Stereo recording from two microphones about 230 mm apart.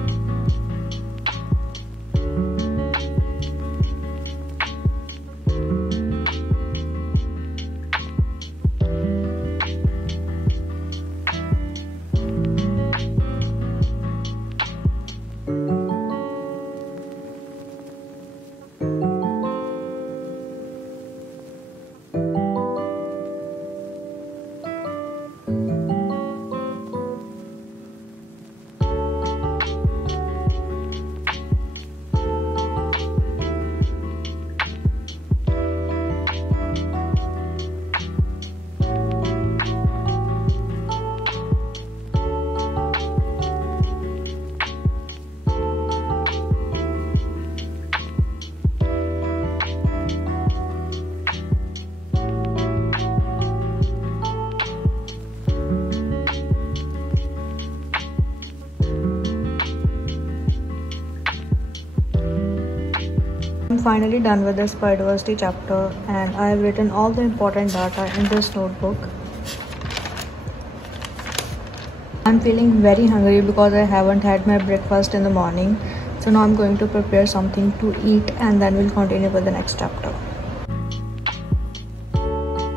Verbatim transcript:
I'm finally done with this biodiversity chapter, and I have written all the important data in this notebook. I'm feeling very hungry because I haven't had my breakfast in the morning, so now I'm going to prepare something to eat and then we'll continue with the next chapter.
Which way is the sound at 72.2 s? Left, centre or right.
Centre.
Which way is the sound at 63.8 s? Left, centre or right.
Centre.